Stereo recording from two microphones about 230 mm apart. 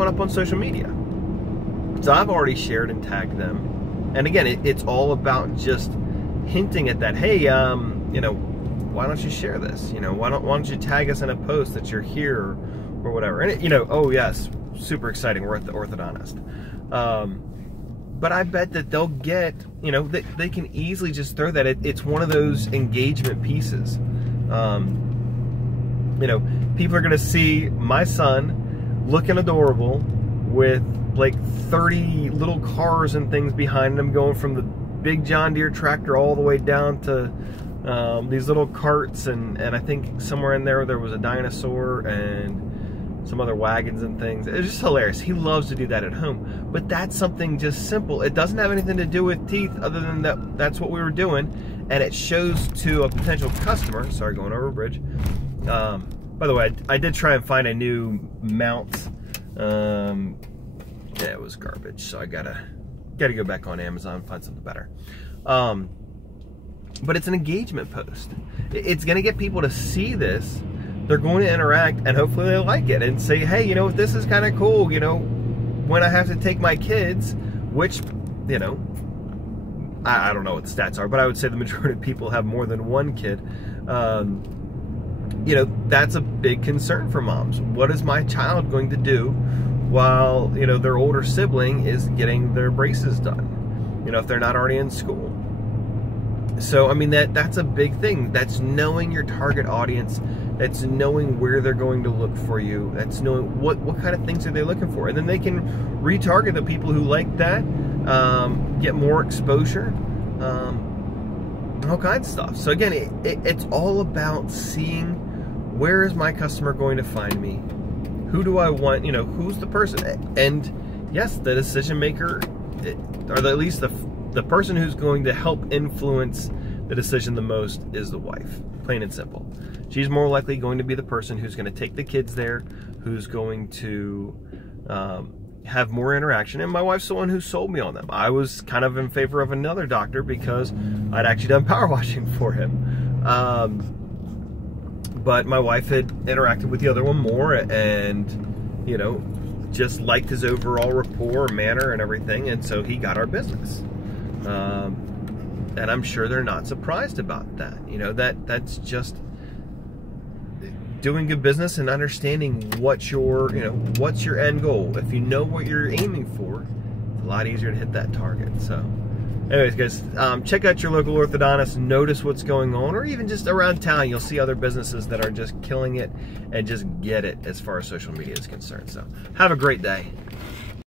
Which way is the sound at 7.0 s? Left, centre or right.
Centre.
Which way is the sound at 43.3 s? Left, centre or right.
Centre.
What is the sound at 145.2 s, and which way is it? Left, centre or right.
Speech, centre.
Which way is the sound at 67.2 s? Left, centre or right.
Centre.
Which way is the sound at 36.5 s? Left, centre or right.
Centre.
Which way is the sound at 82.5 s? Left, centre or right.
Centre.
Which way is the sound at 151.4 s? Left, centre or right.
Centre.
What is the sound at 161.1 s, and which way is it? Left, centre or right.
Speech, centre.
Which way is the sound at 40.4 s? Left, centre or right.
Centre.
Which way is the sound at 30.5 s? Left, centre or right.
Centre.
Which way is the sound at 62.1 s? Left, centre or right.
Centre.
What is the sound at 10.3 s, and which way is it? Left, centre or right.
Speech, centre.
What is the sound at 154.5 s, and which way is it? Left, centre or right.
Speech, centre.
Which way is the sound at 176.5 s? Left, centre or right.
Centre.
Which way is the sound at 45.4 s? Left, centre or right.
Centre.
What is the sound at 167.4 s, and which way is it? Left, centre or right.
Speech, centre.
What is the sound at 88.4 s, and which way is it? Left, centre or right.
Speech, centre.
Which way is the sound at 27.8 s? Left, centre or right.
Centre.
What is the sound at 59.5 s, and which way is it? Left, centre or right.
Speech, centre.